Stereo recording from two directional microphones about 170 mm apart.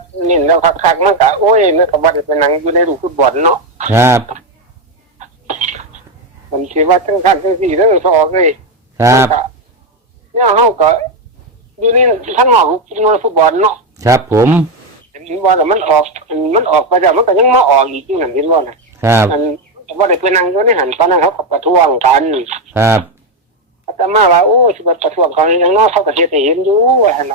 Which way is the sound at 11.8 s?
45° right (ahead or behind).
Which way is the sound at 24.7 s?
45° right (ahead or behind).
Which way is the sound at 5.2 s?
45° right (ahead or behind).